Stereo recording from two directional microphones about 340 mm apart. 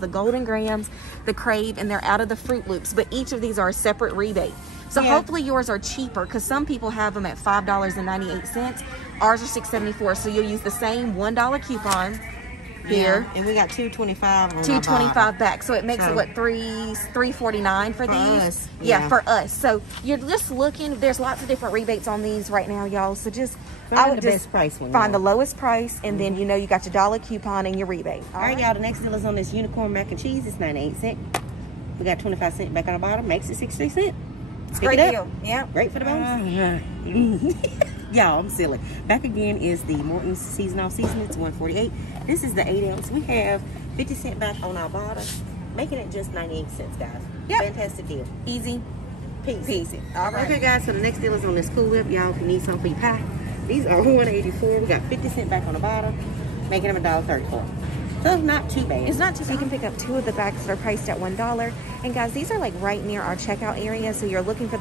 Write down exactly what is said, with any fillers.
the Golden Grahams, the Crave, and they're out of the Fruit Loops, but each of these are a separate rebate. So yeah. hopefully yours are cheaper, because some people have them at five dollars and ninety-eight cents. Ours are six seventy-four. So you'll use the same one dollar coupon here. Yeah. And we got two twenty-five on two twenty-five back. So it makes so, it what three three forty-nine for, for these. Us. Yeah. yeah, for us. So you're just looking. There's lots of different rebates on these right now, y'all. So just find I would the just best price one, find y'all. the lowest price, and mm-hmm. then you know you got your dollar coupon and your rebate. All, All right, y'all. The next deal is on this unicorn mac and cheese. It's ninety-eight cents. We got twenty-five cents back on the bottom. Makes it sixty cents. It's a great it deal. Yeah. Great for the bonus. Y'all, I'm silly. Back again is the Morton's Season Off Seasoning. It's one forty-eight. This is the eight ounce. We have fifty cents back on our bottom, making it just ninety-eight cents, guys. Yep. Fantastic deal. Easy peasy. Peasy. All right. Okay, guys, so the next deal is on this Cool Whip. Y'all, if you need something for your pie, these are one eighty-four. We got fifty cents back on the bottom, making them a dollar thirty-four. So it's not too bad. It's not too bad. You can pick up two of the bags that are priced at one dollar. And guys, these are like right near our checkout area, so you're looking for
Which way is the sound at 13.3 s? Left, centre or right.
Left.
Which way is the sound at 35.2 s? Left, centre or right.
Centre.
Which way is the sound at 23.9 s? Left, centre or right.
Left.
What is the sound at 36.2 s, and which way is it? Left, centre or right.
Speech, left.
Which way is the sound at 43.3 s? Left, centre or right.
Left.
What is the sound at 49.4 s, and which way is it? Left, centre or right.
Speech, centre.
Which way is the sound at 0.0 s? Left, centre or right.
Centre.